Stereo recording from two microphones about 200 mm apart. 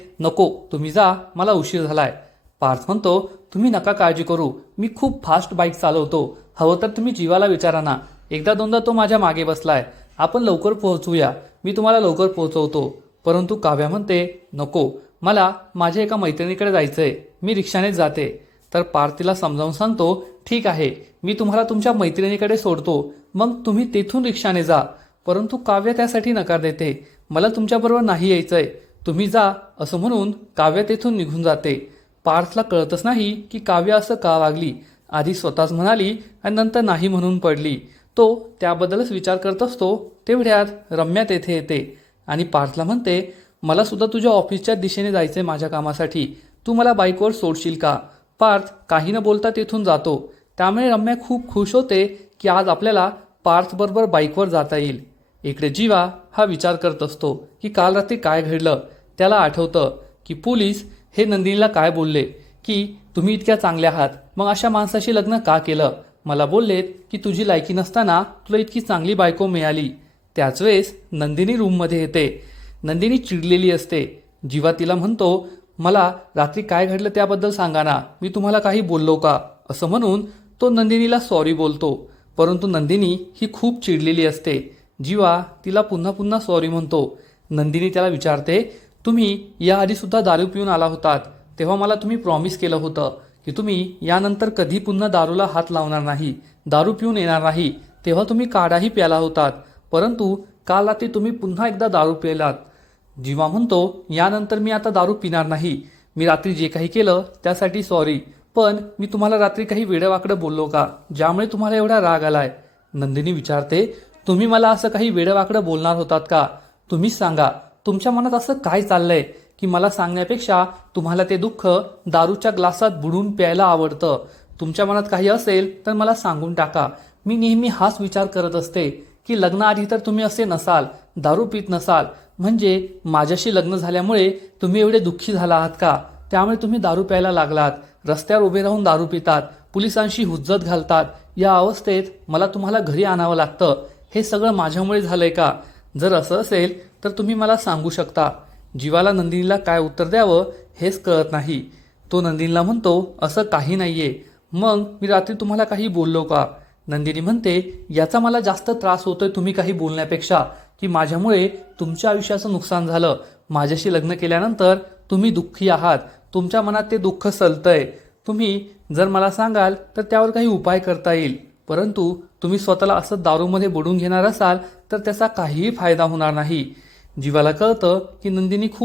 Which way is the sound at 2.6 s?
15° right (ahead or behind).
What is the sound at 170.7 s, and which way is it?
Speech, 15° right (ahead or behind).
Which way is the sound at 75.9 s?
15° right (ahead or behind).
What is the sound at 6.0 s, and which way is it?
A man's voice, 30° right (ahead or behind).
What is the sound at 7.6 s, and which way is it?
Speech, 15° right (ahead or behind).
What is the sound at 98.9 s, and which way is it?
Speech, 20° right (ahead or behind).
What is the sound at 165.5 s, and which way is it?
Speech, 20° right (ahead or behind).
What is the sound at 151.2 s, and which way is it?
A woman's voice, 15° right (ahead or behind).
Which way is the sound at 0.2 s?
30° right (ahead or behind).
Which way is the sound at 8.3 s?
Centre (ahead or behind).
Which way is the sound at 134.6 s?
20° right (ahead or behind).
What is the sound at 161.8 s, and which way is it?
Speech, 30° right (ahead or behind).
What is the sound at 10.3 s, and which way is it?
Speech, 30° right (ahead or behind).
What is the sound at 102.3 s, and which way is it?
A man's voice, 5° right (ahead or behind).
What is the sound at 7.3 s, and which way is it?
A man's voice, 25° right (ahead or behind).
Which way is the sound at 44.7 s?
5° left (ahead or behind).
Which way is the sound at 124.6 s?
Centre (ahead or behind).